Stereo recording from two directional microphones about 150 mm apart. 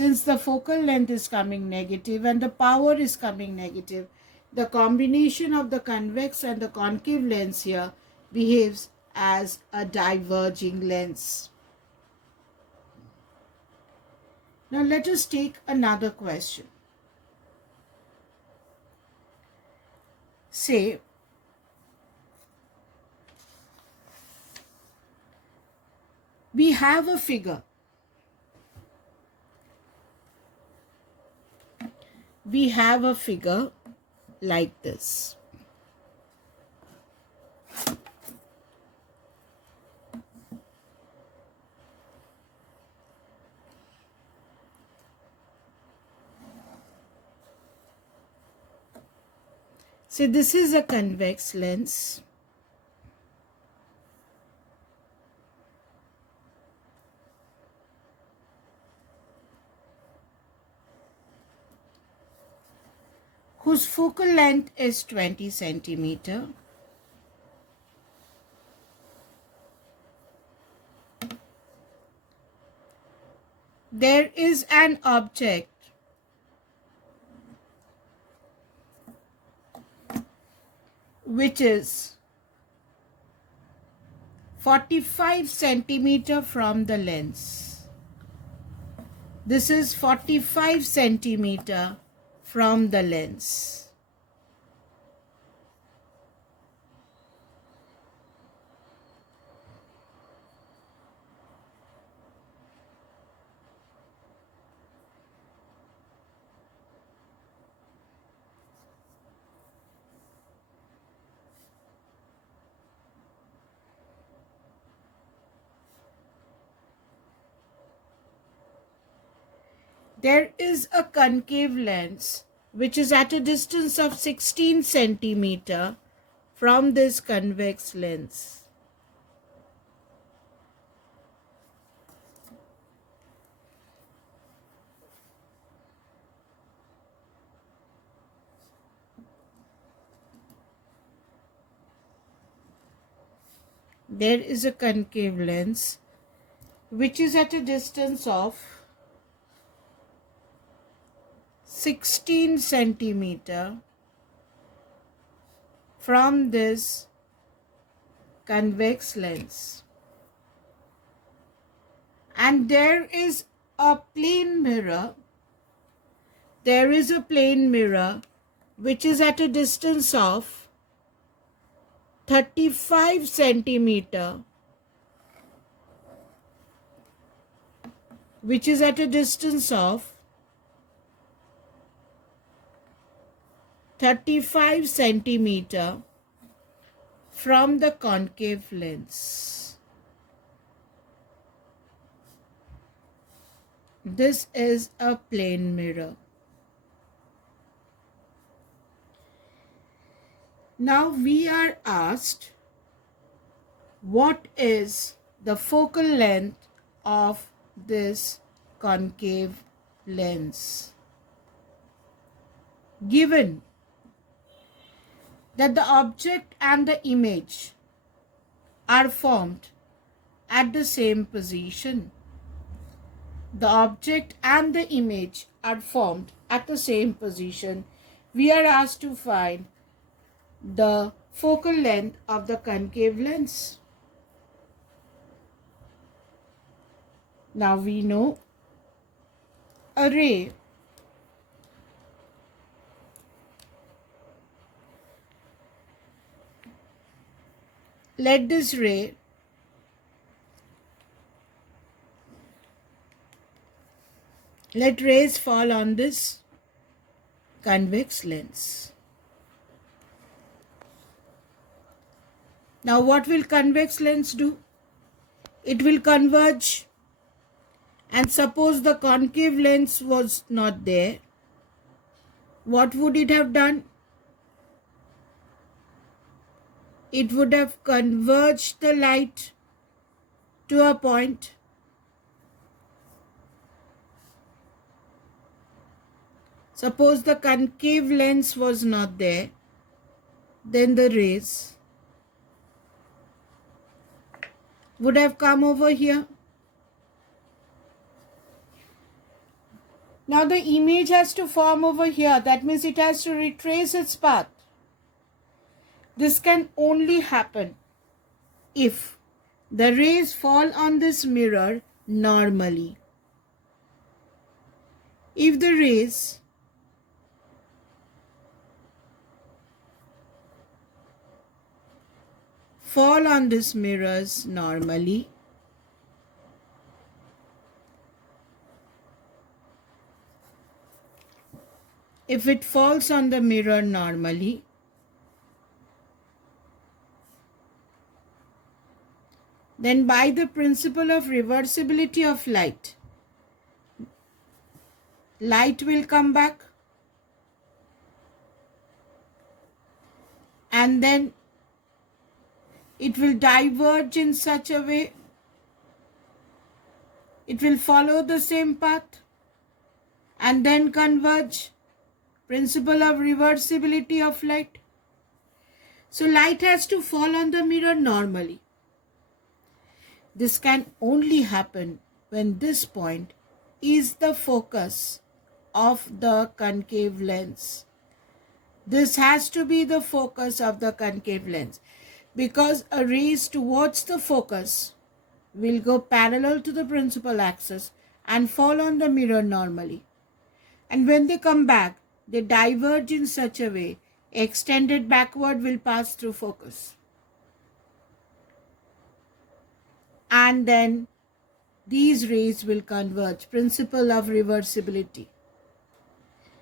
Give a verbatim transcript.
since the focal length is coming negative and the power is coming negative, the combination of the convex and the concave lens here behaves as a diverging lens. Now let us take another question. Say, we have a figure. We have a figure like this. See, this is a convex lens. Whose focal length is twenty centimeter. There is an object which is forty-five centimeter from the lens. This is forty-five centimeter from the lens. There is a concave lens which is at a distance of sixteen centimeter from this convex lens. There is a concave lens which is at a distance of sixteen centimeter from this convex lens, and there is a plane mirror there is a plane mirror which is at a distance of thirty-five centimeter which is at a distance of thirty-five centimeter from the concave lens. This is a plane mirror. Now we are asked, what is the focal length of this concave lens? Given that the object and the image are formed at the same position. The object and the image are formed at the same position. We are asked to find the focal length of the concave lens. Now we know a ray let this ray let rays fall on this convex lens. Now what will convex lens do? It will converge, and suppose the concave lens was not there, what would it have done? It would have converged the light to a point. Suppose the concave lens was not there, then the rays would have come over here. Now the image has to form over here. That means it has to retrace its path. This can only happen if the rays fall on this mirror normally. If the rays fall on this mirrors normally, if it falls on the mirror normally, then by the principle of reversibility of light, light will come back, and then it will diverge in such a way, it will follow the same path and then converge. Principle of reversibility of light. So light has to fall on the mirror normally. This can only happen when this point is the focus of the concave lens. This has to be the focus of the concave lens, because a rays towards the focus will go parallel to the principal axis and fall on the mirror normally. And when they come back, they diverge in such a way, extended backward will pass through focus. And then these rays will converge, principle of reversibility.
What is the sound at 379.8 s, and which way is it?
Speech, 70° left (ahead or behind).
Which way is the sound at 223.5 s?
85° left.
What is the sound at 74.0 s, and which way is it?
A woman's voice, 70° left (ahead or behind).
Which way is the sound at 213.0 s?
80° left.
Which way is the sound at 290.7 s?
65° left (ahead or behind).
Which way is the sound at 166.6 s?
75° left (ahead or behind).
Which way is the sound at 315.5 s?
85° left.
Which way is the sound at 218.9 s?
85° left.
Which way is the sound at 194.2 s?
65° left (ahead or behind).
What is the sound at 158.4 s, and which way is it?
A woman's voice, 75° left (ahead or behind).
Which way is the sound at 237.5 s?
50° left (ahead or behind).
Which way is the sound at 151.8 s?
75° left (ahead or behind).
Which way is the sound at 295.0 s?
65° left (ahead or behind).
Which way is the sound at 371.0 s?
65° left (ahead or behind).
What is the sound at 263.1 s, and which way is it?
Speech, 75° left (ahead or behind).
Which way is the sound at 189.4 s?
65° left (ahead or behind).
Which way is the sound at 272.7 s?
65° left (ahead or behind).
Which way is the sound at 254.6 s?
60° left (ahead or behind).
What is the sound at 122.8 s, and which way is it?
A woman's voice, 50° left (ahead or behind).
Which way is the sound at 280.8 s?
65° left (ahead or behind).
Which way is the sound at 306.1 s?
35° left (ahead or behind).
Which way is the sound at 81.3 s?
70° left (ahead or behind).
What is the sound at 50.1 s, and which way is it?
A woman's voice, 60° left (ahead or behind).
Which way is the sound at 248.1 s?
70° left (ahead or behind).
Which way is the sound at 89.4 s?
75° left (ahead or behind).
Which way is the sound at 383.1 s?
60° left (ahead or behind).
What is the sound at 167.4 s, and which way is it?
Speech, 75° left (ahead or behind).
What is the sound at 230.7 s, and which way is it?
A woman's voice, 40° left (ahead or behind).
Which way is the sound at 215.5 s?
90° left.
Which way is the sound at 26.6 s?
90° left.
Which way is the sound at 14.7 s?
60° left (ahead or behind).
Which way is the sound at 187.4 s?
65° left (ahead or behind).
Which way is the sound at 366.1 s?
60° left (ahead or behind).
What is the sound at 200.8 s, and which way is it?
A woman's voice, 70° left (ahead or behind).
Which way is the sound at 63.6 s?
75° left (ahead or behind).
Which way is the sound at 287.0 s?
65° left (ahead or behind).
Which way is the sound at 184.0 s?
55° left (ahead or behind).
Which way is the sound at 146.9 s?
75° left (ahead or behind).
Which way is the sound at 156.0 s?
65° left (ahead or behind).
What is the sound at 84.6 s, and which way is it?
A woman's voice, 90° left.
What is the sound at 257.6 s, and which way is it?
Speech, 60° left (ahead or behind).